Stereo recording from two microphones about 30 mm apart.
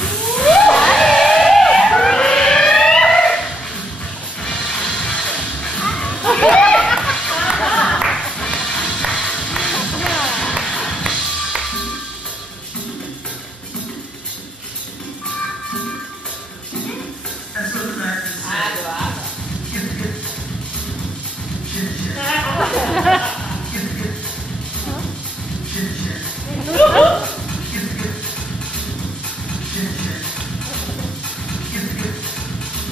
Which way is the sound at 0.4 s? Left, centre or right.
Left.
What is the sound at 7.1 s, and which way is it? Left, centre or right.
Music, left.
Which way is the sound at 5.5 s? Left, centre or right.
Left.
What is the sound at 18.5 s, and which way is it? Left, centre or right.
Music, centre.